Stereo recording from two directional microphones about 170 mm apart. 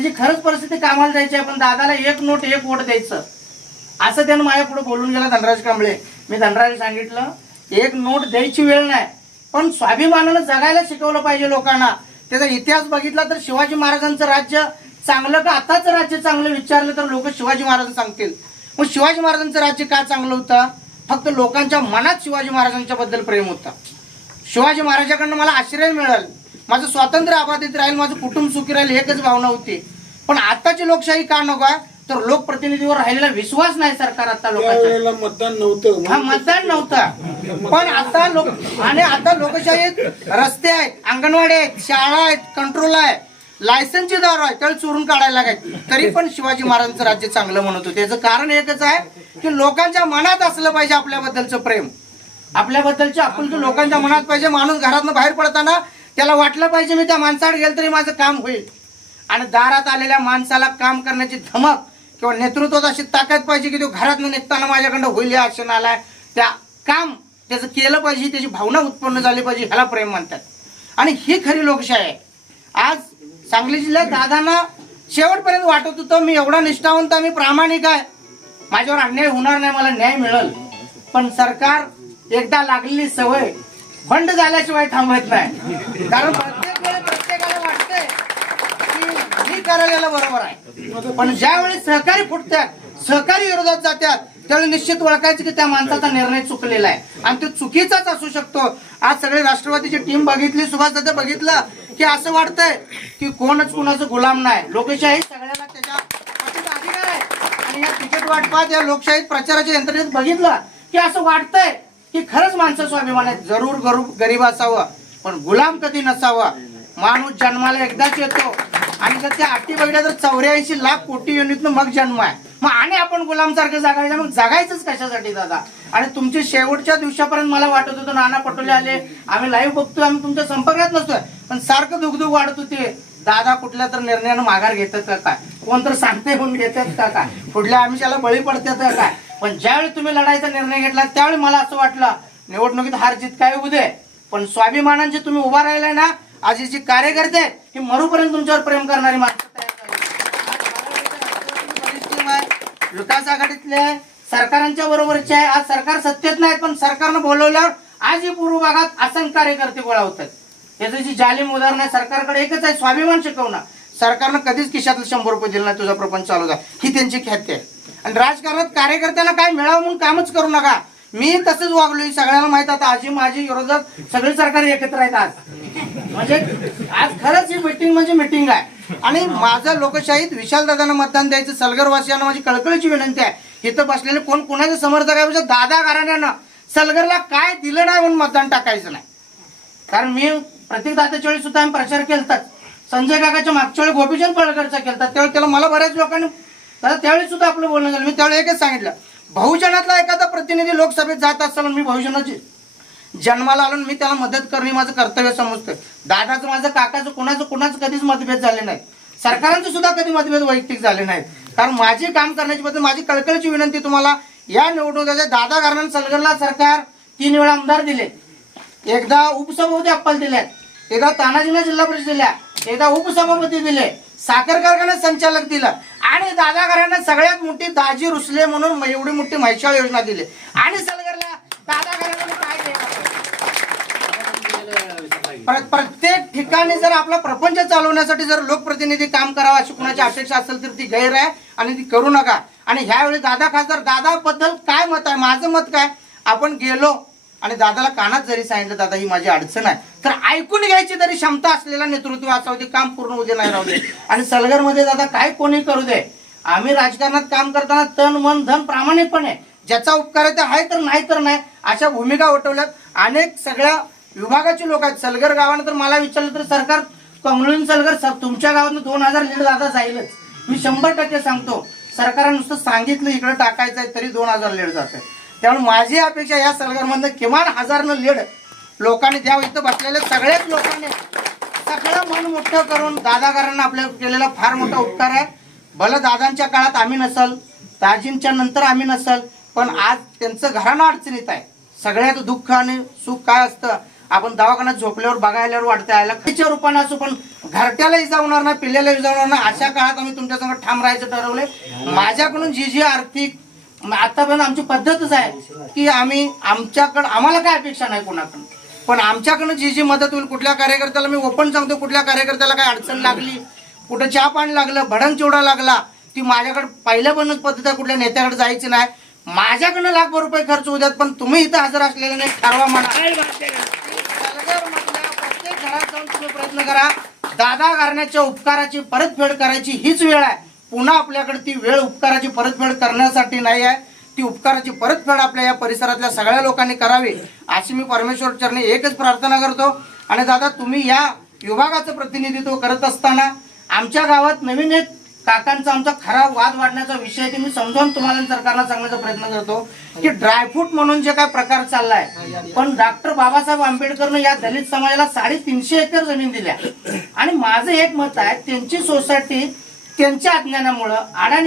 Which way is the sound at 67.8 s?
Centre (ahead or behind).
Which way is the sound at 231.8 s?
40° left (ahead or behind).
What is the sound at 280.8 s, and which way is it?
Clapping, 40° right (ahead or behind).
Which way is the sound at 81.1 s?
Centre (ahead or behind).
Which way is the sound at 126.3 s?
10° left (ahead or behind).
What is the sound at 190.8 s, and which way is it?
Speech, 5° left (ahead or behind).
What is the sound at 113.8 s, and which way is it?
A woman's voice, centre (ahead or behind).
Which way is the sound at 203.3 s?
Centre (ahead or behind).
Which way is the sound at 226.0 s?
Centre (ahead or behind).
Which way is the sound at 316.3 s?
Centre (ahead or behind).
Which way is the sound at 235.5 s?
10° left (ahead or behind).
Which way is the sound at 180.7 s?
5° right (ahead or behind).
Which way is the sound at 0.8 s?
10° left (ahead or behind).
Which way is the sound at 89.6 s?
15° left (ahead or behind).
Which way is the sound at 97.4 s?
20° left (ahead or behind).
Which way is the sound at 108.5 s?
Centre (ahead or behind).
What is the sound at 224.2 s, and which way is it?
A woman's voice, centre (ahead or behind).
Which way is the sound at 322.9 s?
55° left (ahead or behind).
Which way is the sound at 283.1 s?
Centre (ahead or behind).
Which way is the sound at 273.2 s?
10° left (ahead or behind).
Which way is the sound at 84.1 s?
5° left (ahead or behind).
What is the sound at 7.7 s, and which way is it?
A woman's voice, 10° left (ahead or behind).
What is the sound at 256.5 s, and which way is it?
A woman's voice, 5° right (ahead or behind).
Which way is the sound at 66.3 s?
Centre (ahead or behind).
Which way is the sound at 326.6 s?
Centre (ahead or behind).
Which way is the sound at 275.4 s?
10° left (ahead or behind).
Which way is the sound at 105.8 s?
40° left (ahead or behind).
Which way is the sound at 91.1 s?
5° left (ahead or behind).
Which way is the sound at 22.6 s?
5° right (ahead or behind).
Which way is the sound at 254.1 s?
5° right (ahead or behind).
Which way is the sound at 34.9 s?
30° right (ahead or behind).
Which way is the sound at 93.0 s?
25° left (ahead or behind).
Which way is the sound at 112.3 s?
5° right (ahead or behind).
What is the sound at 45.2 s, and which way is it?
A man's voice, centre (ahead or behind).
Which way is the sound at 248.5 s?
5° right (ahead or behind).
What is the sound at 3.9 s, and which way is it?
A woman's voice, 5° left (ahead or behind).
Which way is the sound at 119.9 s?
Centre (ahead or behind).